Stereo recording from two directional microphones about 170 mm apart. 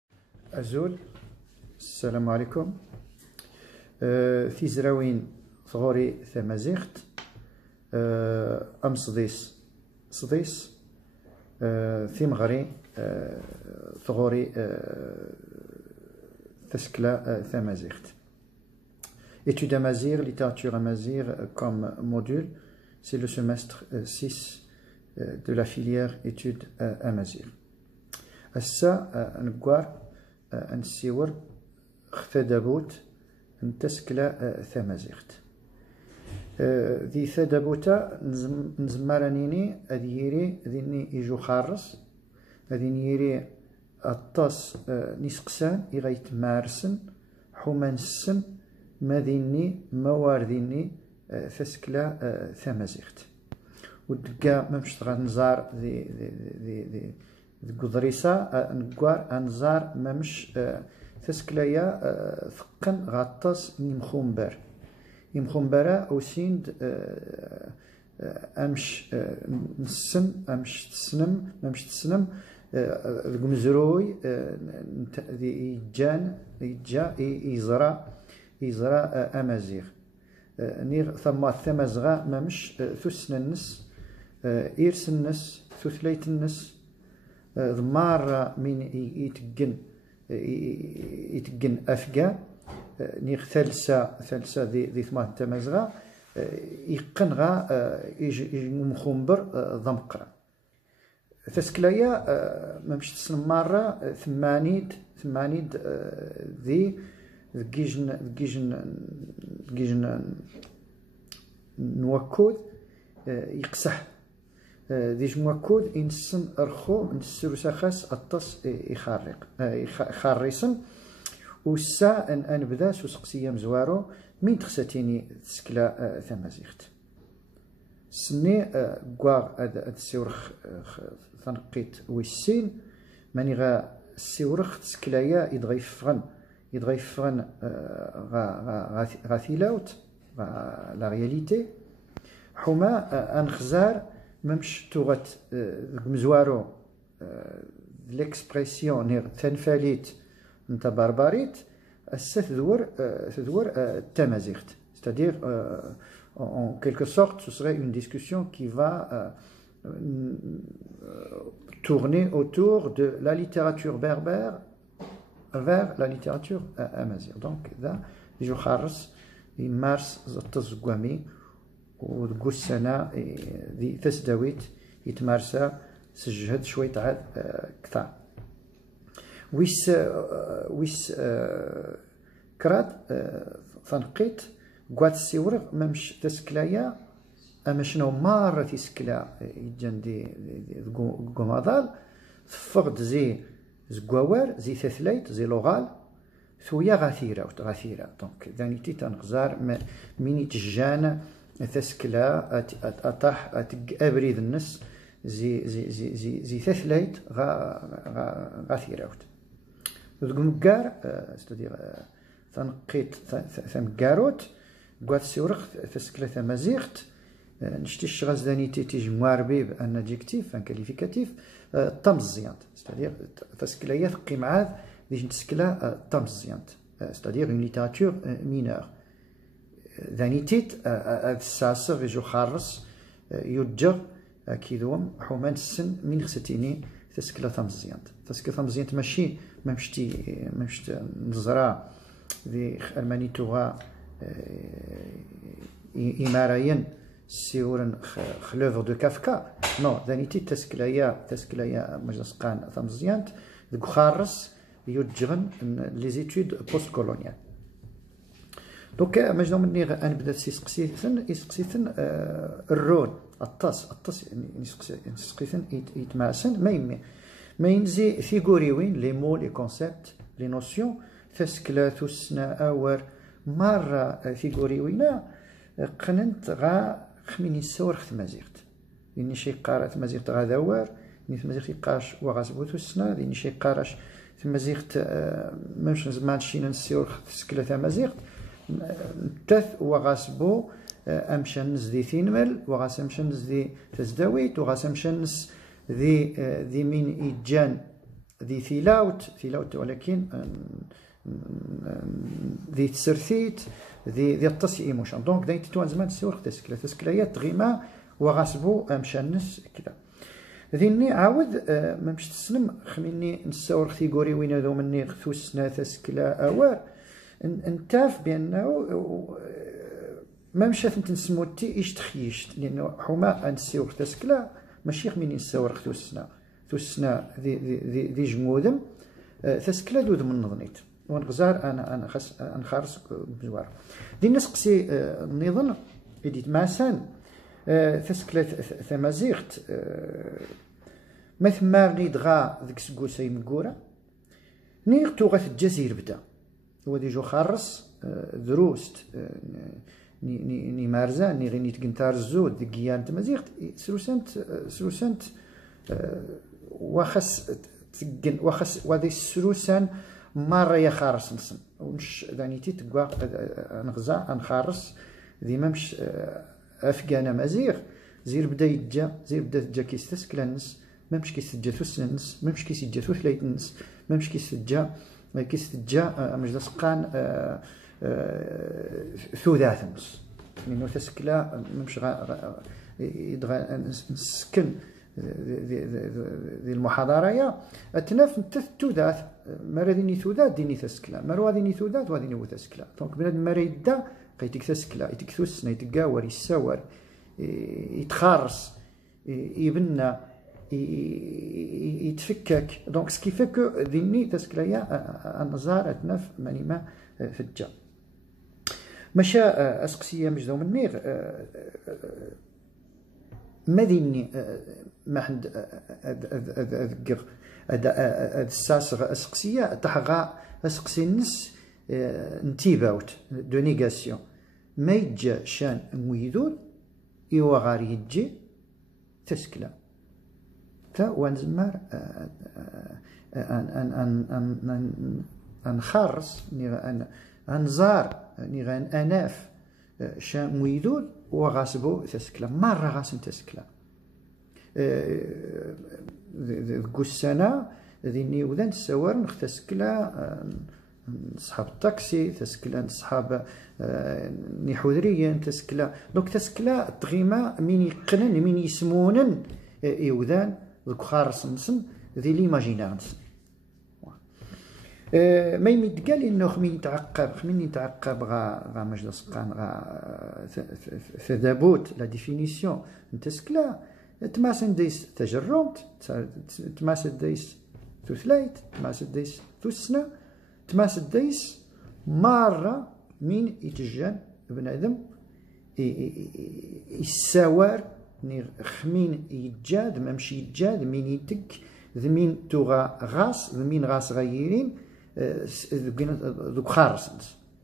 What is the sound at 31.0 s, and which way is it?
Speech, 10° right (ahead or behind).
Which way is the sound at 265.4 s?
5° right (ahead or behind).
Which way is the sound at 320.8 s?
10° right (ahead or behind).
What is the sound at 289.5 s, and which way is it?
Speech, 10° right (ahead or behind).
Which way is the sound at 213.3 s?
10° right (ahead or behind).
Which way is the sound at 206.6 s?
5° right (ahead or behind).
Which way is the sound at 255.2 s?
10° right (ahead or behind).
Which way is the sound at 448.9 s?
10° right (ahead or behind).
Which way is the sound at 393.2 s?
10° right (ahead or behind).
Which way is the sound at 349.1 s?
10° right (ahead or behind).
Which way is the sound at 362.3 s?
10° right (ahead or behind).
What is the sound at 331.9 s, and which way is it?
Speech, 10° right (ahead or behind).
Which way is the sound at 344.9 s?
10° right (ahead or behind).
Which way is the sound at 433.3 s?
10° right (ahead or behind).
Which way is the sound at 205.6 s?
45° right (ahead or behind).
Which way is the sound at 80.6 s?
10° right (ahead or behind).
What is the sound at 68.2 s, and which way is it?
Speech, 10° right (ahead or behind).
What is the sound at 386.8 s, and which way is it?
Speech, 10° right (ahead or behind).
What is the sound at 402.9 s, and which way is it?
Speech, 10° right (ahead or behind).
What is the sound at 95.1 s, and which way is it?
Speech, 10° right (ahead or behind).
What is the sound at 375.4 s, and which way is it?
Speech, 50° right (ahead or behind).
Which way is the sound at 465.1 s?
10° right (ahead or behind).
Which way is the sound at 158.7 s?
10° right (ahead or behind).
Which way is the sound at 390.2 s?
5° right (ahead or behind).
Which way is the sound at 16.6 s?
10° right (ahead or behind).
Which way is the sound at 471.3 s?
10° right (ahead or behind).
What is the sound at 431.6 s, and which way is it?
A man's voice, 5° right (ahead or behind).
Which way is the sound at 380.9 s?
10° right (ahead or behind).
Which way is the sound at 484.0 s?
10° right (ahead or behind).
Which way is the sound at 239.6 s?
10° right (ahead or behind).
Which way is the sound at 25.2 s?
10° right (ahead or behind).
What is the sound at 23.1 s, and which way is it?
Speech, 5° right (ahead or behind).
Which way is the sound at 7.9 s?
15° right (ahead or behind).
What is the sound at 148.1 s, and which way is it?
Speech, 10° right (ahead or behind).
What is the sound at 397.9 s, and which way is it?
Speech, 5° right (ahead or behind).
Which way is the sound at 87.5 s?
10° right (ahead or behind).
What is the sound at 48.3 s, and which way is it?
Speech, 10° right (ahead or behind).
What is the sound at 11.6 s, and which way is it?
Speech, 10° right (ahead or behind).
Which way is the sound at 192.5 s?
10° right (ahead or behind).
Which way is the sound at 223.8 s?
10° right (ahead or behind).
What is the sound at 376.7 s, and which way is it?
Speech, 10° right (ahead or behind).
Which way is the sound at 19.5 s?
5° right (ahead or behind).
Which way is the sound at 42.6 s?
10° right (ahead or behind).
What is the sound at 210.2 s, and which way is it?
Speech, 5° right (ahead or behind).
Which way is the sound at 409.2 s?
10° right (ahead or behind).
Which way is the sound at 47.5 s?
10° right (ahead or behind).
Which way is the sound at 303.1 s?
5° right (ahead or behind).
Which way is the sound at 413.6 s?
5° right (ahead or behind).